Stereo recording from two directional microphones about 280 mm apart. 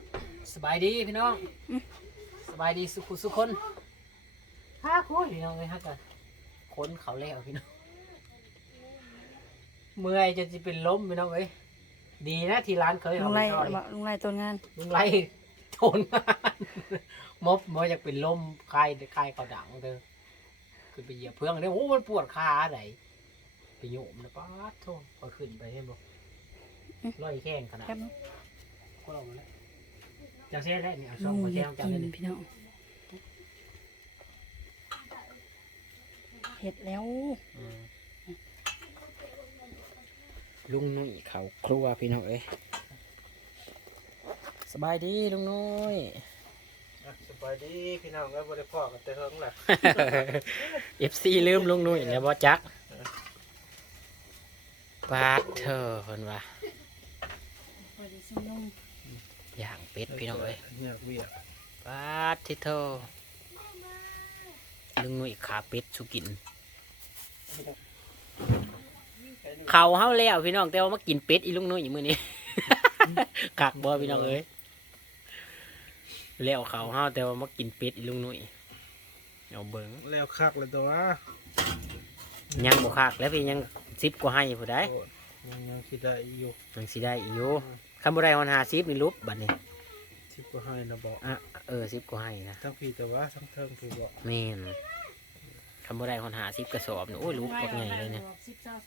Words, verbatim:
สบายดีพี่น้องสบายดีสุขุสุขคนห้าคนพี่น้องเลยฮะกันคนเขาแล้วพี่น้องเมื่อยจะจะเป็นล้มพี่น้องเอ้ยดีนะที่ร้านเคยลุงไล่ลุงไล่ต้นงานลุงไล่ต้นงานมบมบอยากเป็นล้มคลายคลายเขาดังเด้อขึ้นไปเหยียบเพื่องเนี่ยโอ้มันปวดขาไหนไปโยมนะป้าโธ่พอขึ้นไปเห็นบ่ลอยแข้งขนาดก็เราแล้วจะเสียได้เนี่ยสองคนแช่จังเลยพี่น้องเห็ดแล้วลุงนุ้ยเขาครัวพี่น้องเอ้ยสบายดีลุงนุ้ยสบายดีพี่น้องแล้วบริพ่อกันเติมแหละเอฟซีลืมลุงนุ้ยเนี่ยบอจักปาดเธอคนว่าอย่างเป็ดพี่น้องเอ้ยปาดที่เธอลุงนุ้ยขาเป็ดสุกินเขาเฮาแล้วพี่น้องแต่ว่ามากินเป็ดอีลุงนุ้ยมื้อนี้กักบ่พี่น้องเอ้ยแล้วเขาเฮาแต่ว่ามากินเป็ดอีลุงนุ้ยเอาเบิ่งแล้วคักเลยตัวยังบ่คักแล้วพี่ยังสิบกว่าให้ผู้ใดยังสิได้อยู่ยังสิได้อยู่คันบ่ได้ฮอดห้าสิบนี่ลุบบัดนี้สิบกว่าให้นะบ่อ่ะเออสิบกว่าให้นะทั้งพี่แต่ว่าทั้งเทิงพี่บ่แม่นคันบ่ได้ฮอดห้าสิบกระสอบนี่โอ้ยลุบบักใหญ่เลยเนี่ยสิบ ยี่สิบ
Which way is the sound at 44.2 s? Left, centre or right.
Centre.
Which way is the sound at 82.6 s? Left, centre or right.
Centre.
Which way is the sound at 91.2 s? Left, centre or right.
Centre.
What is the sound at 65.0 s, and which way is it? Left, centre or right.
Speech, centre.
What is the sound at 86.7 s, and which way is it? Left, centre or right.
Speech, centre.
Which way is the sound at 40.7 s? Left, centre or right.
Right.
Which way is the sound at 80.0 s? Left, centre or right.
Left.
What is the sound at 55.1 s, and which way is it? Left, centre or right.
Speech, centre.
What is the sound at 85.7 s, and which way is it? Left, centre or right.
Speech, left.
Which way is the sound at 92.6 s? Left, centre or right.
Left.